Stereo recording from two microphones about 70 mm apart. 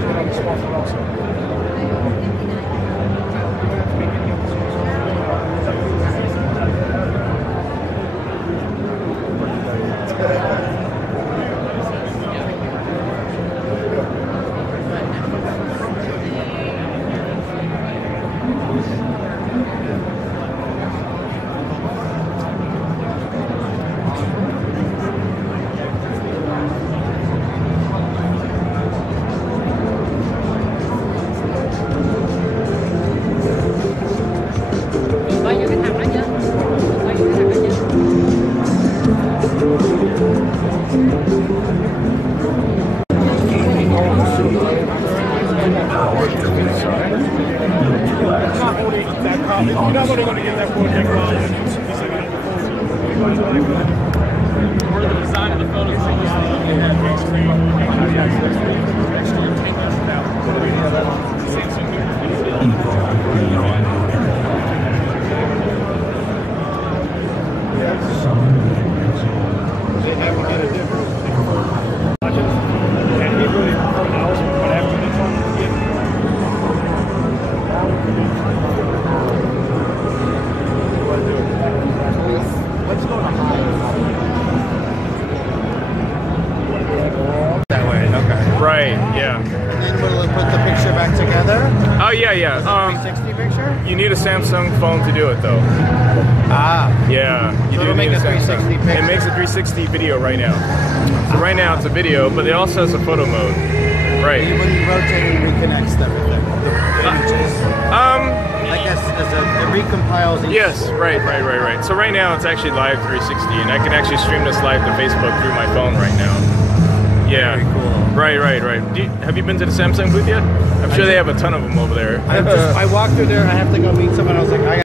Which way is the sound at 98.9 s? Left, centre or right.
Right.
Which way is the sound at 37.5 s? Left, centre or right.
Centre.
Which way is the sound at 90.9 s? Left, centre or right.
Left.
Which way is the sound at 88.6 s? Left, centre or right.
Right.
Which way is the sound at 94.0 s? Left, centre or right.
Right.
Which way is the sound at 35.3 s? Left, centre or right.
Centre.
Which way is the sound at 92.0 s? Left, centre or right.
Centre.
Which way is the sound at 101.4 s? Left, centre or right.
Right.